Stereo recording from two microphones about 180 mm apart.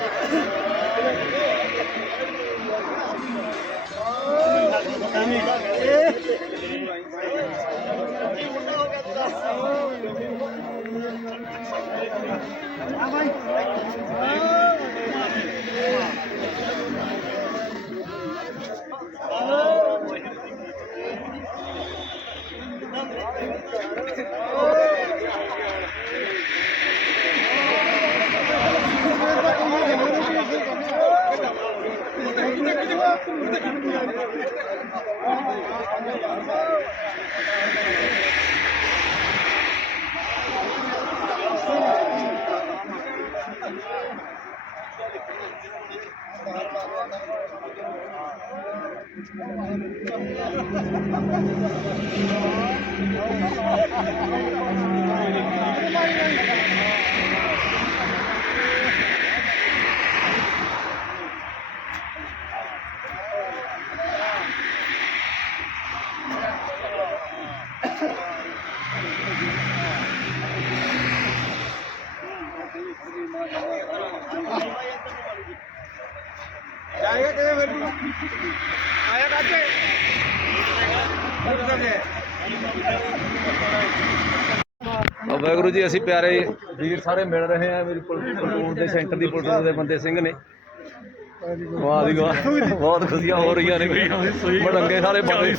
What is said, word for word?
आया क्या मेरे को आया काटे वाहिगुरू जी ਅਸੀਂ ਪਿਆਰੇ ਵੀਰ ਸਾਰੇ ਮਿਲ ਰਹੇ ਆ ਮੇਰੀ ਪਲਟੂਨ ਦੇ ਸੈਂਟਰ ਦੀ ਪਲਟੂਨ ਦੇ ਬੰਦੇ ਸਿੰਘ ਨੇ ਵਾਹ ਜੀ ਵਾਹ ਬਹੁਤ ਖੁਸ਼ੀਆਂ ਹੋ ਰਹੀਆਂ ਨੇ ਮੜੰਗੇ ਸਾਰੇ ਬੰਦੇ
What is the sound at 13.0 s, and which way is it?
Chatter, 30° left (ahead or behind).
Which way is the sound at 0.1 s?
Centre (ahead or behind).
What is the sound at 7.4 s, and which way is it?
Chatter, centre (ahead or behind).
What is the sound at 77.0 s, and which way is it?
A man's voice, 20° right (ahead or behind).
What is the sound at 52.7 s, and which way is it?
Speech, 55° right (ahead or behind).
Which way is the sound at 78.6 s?
90° right.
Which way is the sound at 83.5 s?
90° right.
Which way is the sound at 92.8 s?
15° right (ahead or behind).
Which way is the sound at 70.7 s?
75° right (ahead or behind).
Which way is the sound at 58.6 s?
90° right.